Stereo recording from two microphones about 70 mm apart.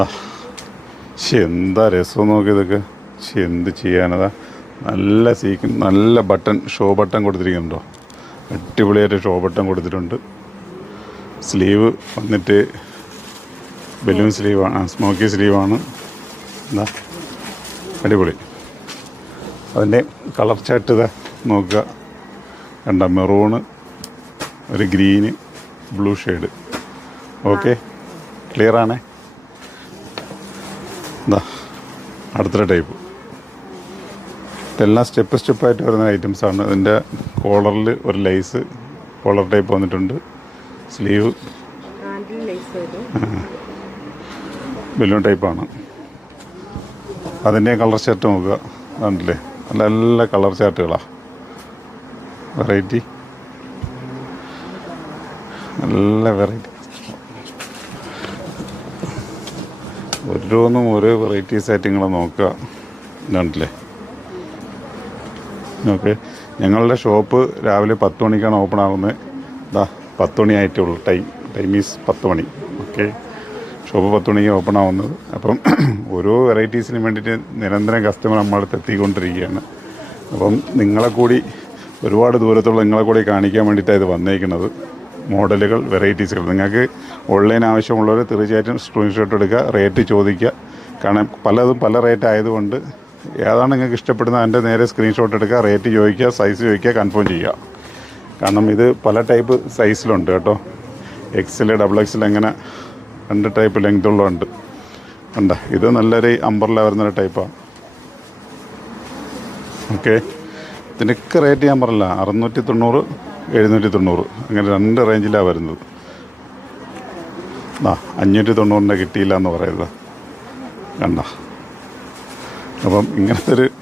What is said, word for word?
എന്താ രസം നോക്കി ഇതൊക്കെ. എന്ത് ചെയ്യാനതാ, നല്ല സീക്വൻസ്, നല്ല ബട്ടൺ, ഷോ ബട്ടൺ കൊടുത്തിരിക്കുന്നുണ്ടോ, അടിപൊളിയായിട്ട് ഷോ ബട്ടൺ കൊടുത്തിട്ടുണ്ട്. സ്ലീവ് വന്നിട്ട് ബലൂൺ സ്ലീവാണ്, സ്മോക്കി സ്ലീവാണ്. എന്താ അടിപൊളി. അതിൻ്റെ കളർ ചാർട്ട് ഇതാ നോക്കുക, കണ്ട, മെറൂണ്, ഒരു ഗ്രീന്, ബ്ലൂ ഷെയ്ഡ്. ഓക്കെ, ക്ലിയറാണേ. എന്താ അടുത്ത ടൈപ്പ്. ഇതെല്ലാം സ്റ്റെപ്പ് സ്റ്റെപ്പായിട്ട് വരുന്ന ഐറ്റംസാണ്. ഇതിൻ്റെ കോളറിൽ ഒരു ലൈസ് കോളർ ടൈപ്പ് വന്നിട്ടുണ്ട്. സ്ലീവ് ബലൂൺ ടൈപ്പാണ്. അതിൻ്റെ കളർ ചാർട്ട് നോക്കുക, കണ്ടില്ലേ, നല്ല നല്ല കളർ ചാർട്ടുകളാണ്. വെറൈറ്റി, നല്ല വെറൈറ്റി, ഓരോന്നും ഓരോ വെറൈറ്റീസ് ആയിട്ട് നിങ്ങൾ നോക്കുക. കണ്ടില്ലേ. ഓക്കെ, ഞങ്ങളുടെ ഷോപ്പ് രാവിലെ പത്ത് മണിക്കാണ് ഓപ്പൺ ആകുന്നത്. ഇതാ പത്ത് മണി ആയിട്ടുള്ളൂ. ടൈം ടൈം ഈസ് പത്ത് മണി. ഓക്കെ, ഷോപ്പ് പത്ത് മണിക്ക് ഓപ്പൺ ആവുന്നത്. അപ്പം ഓരോ വെറൈറ്റീസിന് വേണ്ടിയിട്ട് നിരന്തരം കസ്റ്റമർ നമ്മളടുത്ത് എത്തിക്കൊണ്ടിരിക്കുകയാണ്. അപ്പം നിങ്ങളെ കൂടി, ഒരുപാട് ദൂരത്തുള്ള നിങ്ങളെ കൂടി കാണിക്കാൻ വേണ്ടിയിട്ടാണ് ഇത് വന്നേക്കുന്നത്. മോഡലുകൾ, വെറൈറ്റീസുകൾ. നിങ്ങൾക്ക് ഓൺലൈൻ ആവശ്യമുള്ളവർ തീർച്ചയായിട്ടും സ്ക്രീൻഷോട്ട് എടുക്കുക, റേറ്റ് ചോദിക്കുക. കാരണം പലതും പല റേറ്റ് ആയതുകൊണ്ട് ഏതാണ് നിങ്ങൾക്ക് ഇഷ്ടപ്പെടുന്നത് അതിൻ്റെ നേരെ സ്ക്രീൻഷോട്ട് എടുക്കുക, റേറ്റ് ചോദിക്കുക, സൈസ് ചോദിക്കുക, കൺഫേം ചെയ്യുക. കാരണം ഇത് പല ടൈപ്പ് സൈസിലുണ്ട് കേട്ടോ. എക്സിൽ, ഡബിൾ എക്സിൽ, അങ്ങനെ രണ്ട് ടൈപ്പ് ലെങ്ത്തുള്ളതുണ്ട്. കണ്ട, ഇത് നല്ലൊരു അമ്പർല വരുന്നൊരു ടൈപ്പാണ്. ഓക്കെ, ഇതിനൊക്കെ റേറ്റ് ഞാൻ പറഞ്ഞില്ല, അറുന്നൂറ്റി തൊണ്ണൂറ് എഴുന്നൂറ്റി തൊണ്ണൂറ് അങ്ങനെ രണ്ട് റേഞ്ചിലാണ് വരുന്നത്. ആ അഞ്ഞൂറ്റി തൊണ്ണൂറിൻ്റെ കിട്ടിയില്ല എന്ന് പറയുന്നത്. കണ്ട, അപ്പം ഇങ്ങനത്തെ ഒരു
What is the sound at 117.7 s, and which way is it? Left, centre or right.
Speech, centre.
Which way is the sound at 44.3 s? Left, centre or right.
Centre.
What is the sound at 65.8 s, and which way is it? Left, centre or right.
Speech, centre.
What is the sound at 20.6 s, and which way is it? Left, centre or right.
Speech, centre.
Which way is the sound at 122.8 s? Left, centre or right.
Centre.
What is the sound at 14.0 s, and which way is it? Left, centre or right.
Speech, centre.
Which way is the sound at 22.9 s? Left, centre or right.
Centre.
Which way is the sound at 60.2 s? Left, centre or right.
Centre.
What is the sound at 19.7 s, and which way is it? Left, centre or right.
Speech, centre.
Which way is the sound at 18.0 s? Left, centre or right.
Centre.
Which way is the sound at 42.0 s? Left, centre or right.
Centre.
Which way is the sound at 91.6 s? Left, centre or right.
Centre.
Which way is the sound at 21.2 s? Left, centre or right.
Centre.